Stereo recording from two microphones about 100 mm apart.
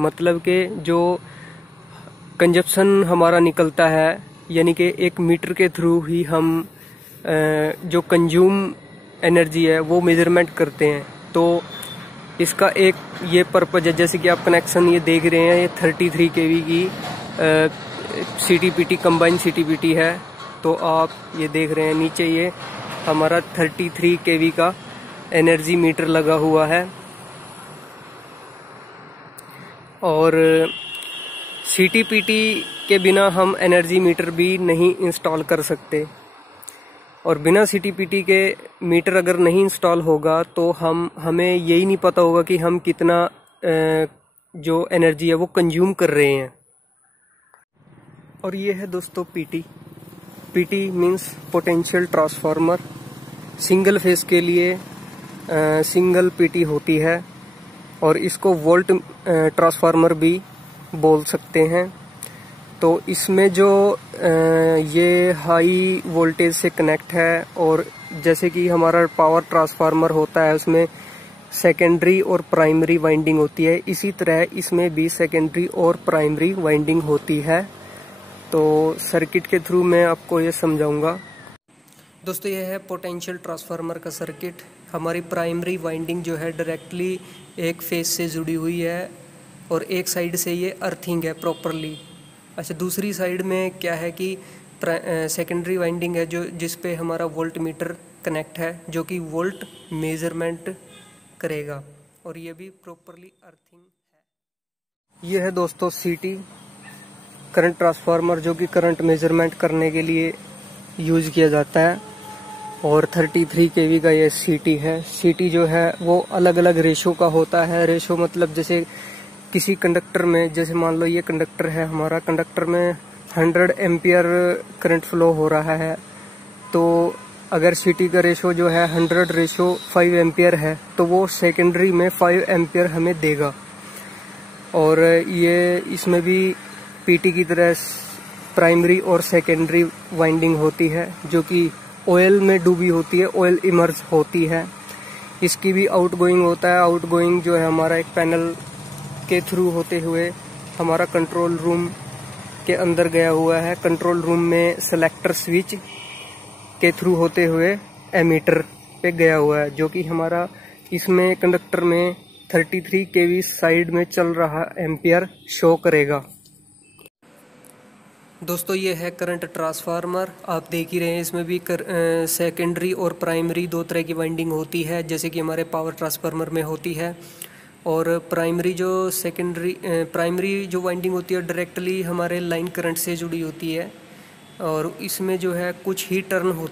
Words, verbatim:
मतलब कि जो कंजप्शन हमारा निकलता है, यानी कि एक मीटर के थ्रू ही हम जो कंज्यूम एनर्जी है वो मेजरमेंट करते हैं। तो इसका एक ये पर्पज है, जैसे कि आप कनेक्शन ये देख रहे हैं, ये थर्टी थ्री केवी की C T P T combine C T P T है। तो आप ये देख रहे हैं नीचे ये हमारा थर्टी थ्री केवी का एनर्जी मीटर लगा हुआ है और सी टी पी टी के बिना हम एनर्जी मीटर भी नहीं इंस्टॉल कर सकते। और बिना सी टी पी टी के मीटर अगर नहीं इंस्टॉल होगा तो हम हमें यही नहीं पता होगा कि हम कितना जो एनर्जी है वो कंज्यूम कर रहे हैं। और ये है दोस्तों PT. PT means potential transformer. Single phase के लिए आ, सिंगल पीटी होती है और इसको वोल्ट ट्रांसफार्मर भी बोल सकते हैं। तो इसमें जो आ, ये हाई वोल्टेज से कनेक्ट है, और जैसे कि हमारा पावर ट्रांसफार्मर होता है उसमें सेकेंडरी और प्राइमरी वाइंडिंग होती है, इसी तरह इसमें भी सेकेंडरी और प्राइमरी वाइंडिंग होती है। तो सर्किट के थ्रू मैं आपको ये समझाऊंगा। दोस्तों ये है पोटेंशियल ट्रांसफार्मर का सर्किट। हमारी प्राइमरी वाइंडिंग जो है डायरेक्टली एक फेस से जुड़ी हुई है और एक साइड से ये अर्थिंग है प्रॉपरली। अच्छा, दूसरी साइड में क्या है कि सेकेंडरी वाइंडिंग है जो जिस पे हमारा वोल्ट मीटर कनेक्ट है, जो कि वोल्ट मेजरमेंट करेगा और ये भी प्रॉपरली अर्थिंग है। ये है दोस्तों सीटी करंट ट्रांसफार्मर, जो कि करंट मेजरमेंट करने के लिए यूज किया जाता है। और थर्टी थ्री केवी का ये सीटी है। सीटी जो है वो अलग अलग रेशो का होता है। रेशो मतलब जैसे किसी कंडक्टर में, जैसे मान लो ये कंडक्टर है हमारा, कंडक्टर में हंड्रेड एम्पियर करंट फ्लो हो रहा है, तो अगर सीटी का रेशो जो है हंड्रेड रेशो फाइव एम्पियर है तो वो सेकेंडरी में फाइव एम्पियर हमें देगा। और ये इसमें भी पीटी की तरह प्राइमरी और सेकेंडरी वाइंडिंग होती है, जो कि ऑयल में डूबी होती है, ऑयल इमर्ज होती है। इसकी भी आउटगोइंग होता है। आउटगोइंग जो है हमारा एक पैनल के थ्रू होते हुए हमारा कंट्रोल रूम के अंदर गया हुआ है। कंट्रोल रूम में सेलेक्टर स्विच के थ्रू होते हुए एमीटर पे गया हुआ है, जो कि हमारा इसमें कंडक्टर में थर्टी थ्री केवी साइड में चल रहा एम्पियर शो करेगा। दोस्तों ये है करंट ट्रांसफार्मर। आप देख ही रहे हैं इसमें भी कर, आ, सेकेंडरी और प्राइमरी दो तरह की वाइंडिंग होती है, जैसे कि हमारे पावर ट्रांसफार्मर में होती है। और प्राइमरी जो सेकेंडरी प्राइमरी जो वाइंडिंग होती है डायरेक्टली हमारे लाइन करंट से जुड़ी होती है, और इसमें जो है कुछ ही टर्न होते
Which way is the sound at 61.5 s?
30° right (ahead or behind).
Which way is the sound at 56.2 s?
25° right (ahead or behind).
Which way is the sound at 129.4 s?
40° right (ahead or behind).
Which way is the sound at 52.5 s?
50° right (ahead or behind).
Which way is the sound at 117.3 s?
45° right (ahead or behind).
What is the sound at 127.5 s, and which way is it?
Speech, 40° right (ahead or behind).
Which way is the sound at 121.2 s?
20° right (ahead or behind).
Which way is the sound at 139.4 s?
40° right (ahead or behind).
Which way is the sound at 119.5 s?
25° right (ahead or behind).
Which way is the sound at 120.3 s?
40° right (ahead or behind).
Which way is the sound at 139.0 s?
20° right (ahead or behind).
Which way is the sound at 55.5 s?
40° right (ahead or behind).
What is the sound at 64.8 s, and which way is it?
Speech, 45° right (ahead or behind).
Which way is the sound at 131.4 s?
30° right (ahead or behind).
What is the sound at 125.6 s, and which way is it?
Speech, 25° right (ahead or behind).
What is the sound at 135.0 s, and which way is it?
Mantra, 40° right (ahead or behind).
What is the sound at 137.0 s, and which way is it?
Speech, 35° right (ahead or behind).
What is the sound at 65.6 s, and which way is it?
Speech, 40° right (ahead or behind).